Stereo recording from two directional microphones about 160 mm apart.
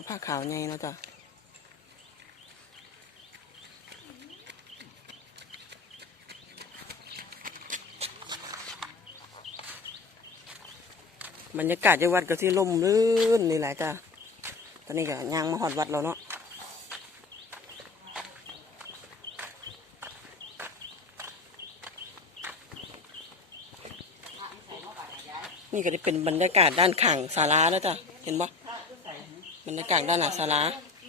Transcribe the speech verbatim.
ผ้าขาวใหญ่เนาะจ้ะบรรยากาศที่วัดก็ที่ลมลื่นนี่แหละจ้ะตอนนี้ก็ย่างมาหอดวัดแล้วเนาะนี่ก็จะเป็นบรรยากาศด้านข้างศาลาแล้วจ้ะเห็นปะบรรยากาศด้านหน้าศาลา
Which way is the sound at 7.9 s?
40° right (ahead or behind).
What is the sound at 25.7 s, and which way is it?
Speech, 50° right (ahead or behind).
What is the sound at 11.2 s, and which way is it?
Speech, 10° right (ahead or behind).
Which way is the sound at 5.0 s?
90° right.